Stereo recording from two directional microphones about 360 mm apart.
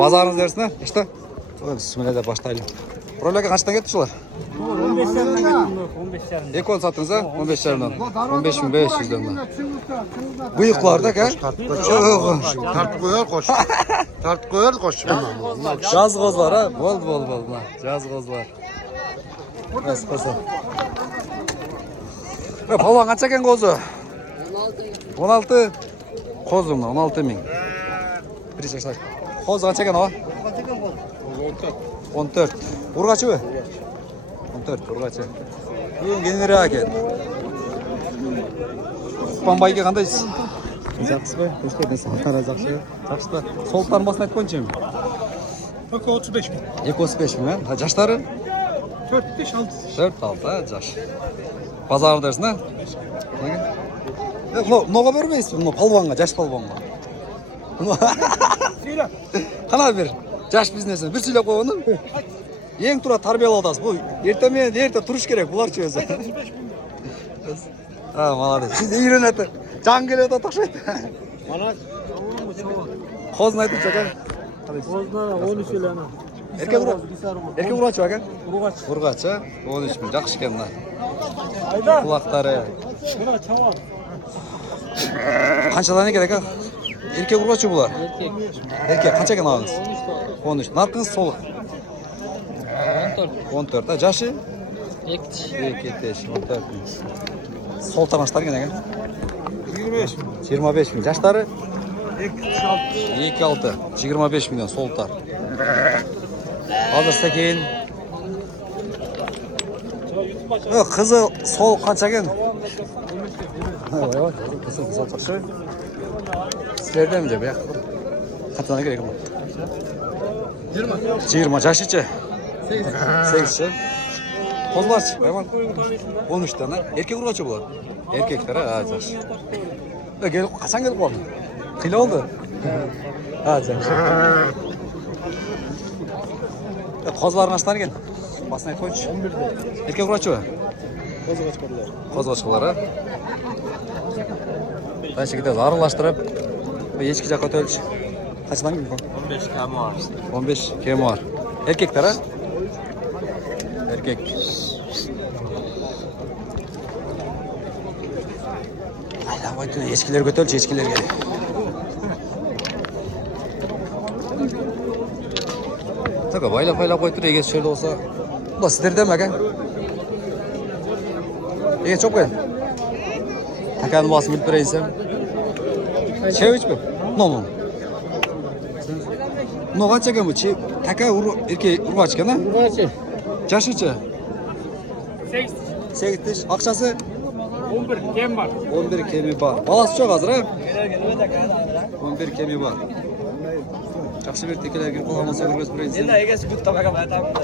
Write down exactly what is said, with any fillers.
Базарыңыз берсін, ішті? Бісміллә де баштайлы. Ролеге қаншыдан кетті жылар? он беш жарым. Екі он саттыңыз, он беш жарымдан. он беш мың бес жүзден. Бұйықларды, қа? Тартып қойар, қош. Тартып қойар, қош. Жаз қозылар, а? Болды, болды, болды. Жаз қозылар. Өз қосы. Палуан қанша кен қозы? он алты. Қозы мұна, он алты мың. Бірінші ашылар. Қозы қанша кен оға? он төрт. Ұрғачы бі? он төрт, ұрғачы. Бүгін кенері әкен. Құпанбайге қандайсыз? Жақсы бі? Көштерден сақтара жақсы. Жақсы бі? Солықтарын басын айтып қойыншы ем? екі отыз беш мың. екі отыз беш мың, ә? Жаштары? төрт беш алты. төрт алты, ә? Жаш. Базары дәрсін, ә? Мұға бермейсіз бі? Палуанға, жаш палуанға. Қана бер? Жаш бизнесін, бір сөйлеп қойғаным. Ең тұра тарбиялаудасыз. Бұл ертемен, ерте тұрыш керек, бұлар че өзі. А, молодец. Сізді үйренеті. Жан келеді отақшайды. Қозын айтып жақан? Қозына он үш елі ана. Ерке ұрғачы бақан? Ұрғачы. Ұрғачы, он үш мың. Жақшы кемді. Құлақтары. Қаншадан екен екен? Ерке ұрғачы бұлар? Ерке, қанша екен алыңыз? он үш. Нарқыңыз солық? он төрт. Жашы? екі теш. он төрт. Сол танаштар кен екен? жиырма беш мың. Жаштары? екі алты. жиырма беш мыңнан солтар. Алдырса кейін? Қызы сол қанша кен? Сіздерден де бәқ. Қатына керек ма? жиырма. Жашы че? сегіз че? Қозласы, байман? он үш тана. Еркек ұрғачы бұлар? Еркектер, а, жақсы. Қасан келіп қалдың? Қилы олды? А, жақсы. Қозларын аштан екен? Басын айт қойыншы. Еркек ұрғачы ба? Қозғачқылар, а? Тайшы кетеді, арылаштырып. Ешкі жаққа өтелші. Қашынан келіп қой? он беш кемі var. он беш кемі var. Erkekler ha? Erkek. Ayla baytın eskiler götölçü eskilerge. Taka bayla bayla koytur ege şerde olsa. Bu da sizlerden mi eken? Ege çok koyun. Takanın basın bilip bireysem. Çeviç mi? No no. No kaç eken bu? Taka erkek urgaç eken ha? Urgaçı. Жашычы? сегіз. сегіз тиш. Ақшасы? он бір кем бар. он бір кеми бар. Баласы жоқ азыр, а? он бір кеми бар. Жақсы бір текелерген қоламаса көргөз бірейін.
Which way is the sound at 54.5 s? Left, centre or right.
Centre.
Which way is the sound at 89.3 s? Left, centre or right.
Centre.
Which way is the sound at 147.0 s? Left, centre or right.
Left.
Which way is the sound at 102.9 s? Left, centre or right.
Centre.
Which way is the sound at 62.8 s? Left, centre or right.
Centre.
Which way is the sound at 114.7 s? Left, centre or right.
Centre.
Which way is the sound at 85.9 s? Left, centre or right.
Centre.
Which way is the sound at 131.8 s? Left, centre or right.
Centre.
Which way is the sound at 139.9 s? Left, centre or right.
Centre.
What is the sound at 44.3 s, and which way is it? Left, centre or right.
Speech, centre.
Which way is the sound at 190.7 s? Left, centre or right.
Left.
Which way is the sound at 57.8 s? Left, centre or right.
Centre.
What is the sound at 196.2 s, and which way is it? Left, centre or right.
Speech, left.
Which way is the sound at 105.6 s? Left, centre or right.
Centre.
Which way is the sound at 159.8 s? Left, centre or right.
Centre.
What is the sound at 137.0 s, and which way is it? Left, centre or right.
A man's voice, centre.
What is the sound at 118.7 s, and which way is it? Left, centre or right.
Speech, centre.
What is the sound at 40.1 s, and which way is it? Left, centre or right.
Speech, centre.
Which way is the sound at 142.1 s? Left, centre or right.
Centre.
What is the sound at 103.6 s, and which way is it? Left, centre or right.
Speech, centre.